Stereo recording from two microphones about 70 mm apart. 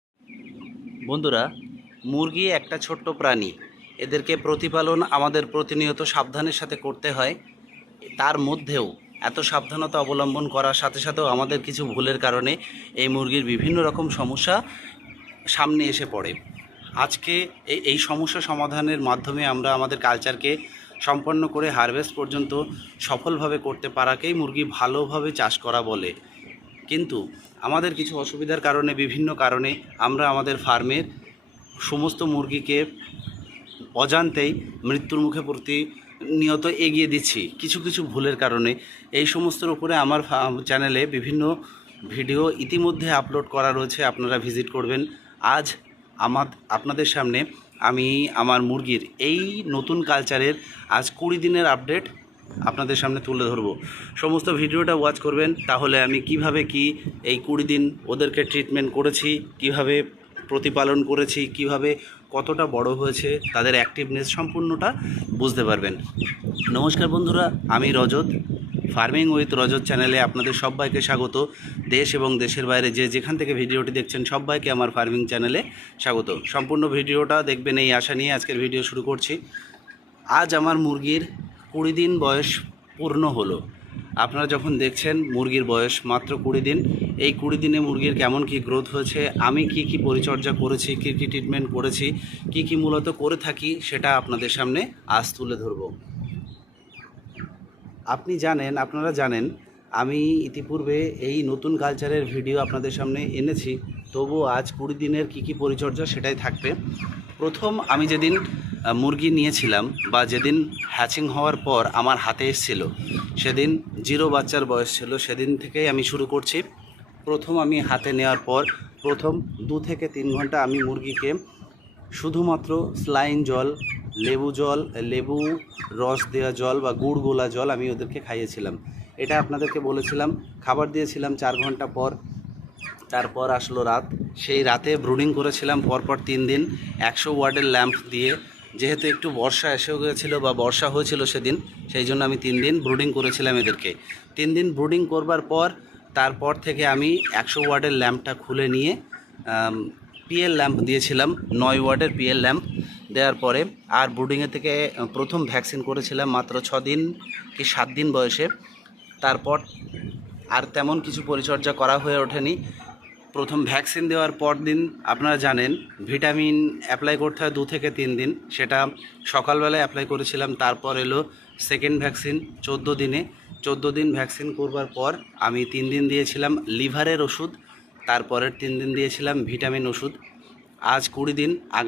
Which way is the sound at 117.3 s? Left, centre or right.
Left.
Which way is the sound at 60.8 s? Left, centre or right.
Centre.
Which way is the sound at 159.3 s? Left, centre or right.
Right.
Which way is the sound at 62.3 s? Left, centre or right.
Left.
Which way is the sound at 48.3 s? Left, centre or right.
Right.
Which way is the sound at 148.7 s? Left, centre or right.
Centre.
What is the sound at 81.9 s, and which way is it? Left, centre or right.
Speech, right.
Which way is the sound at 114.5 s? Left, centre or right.
Left.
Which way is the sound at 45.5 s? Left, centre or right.
Right.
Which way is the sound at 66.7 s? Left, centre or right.
Right.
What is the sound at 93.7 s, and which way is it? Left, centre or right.
Speech, centre.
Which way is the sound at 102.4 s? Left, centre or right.
Centre.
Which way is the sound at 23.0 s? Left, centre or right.
Centre.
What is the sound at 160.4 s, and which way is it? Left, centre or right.
A man's voice, right.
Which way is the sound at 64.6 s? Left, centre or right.
Right.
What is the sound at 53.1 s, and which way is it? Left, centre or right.
Speech, right.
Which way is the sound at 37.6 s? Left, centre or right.
Centre.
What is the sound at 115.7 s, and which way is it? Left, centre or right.
Speech, left.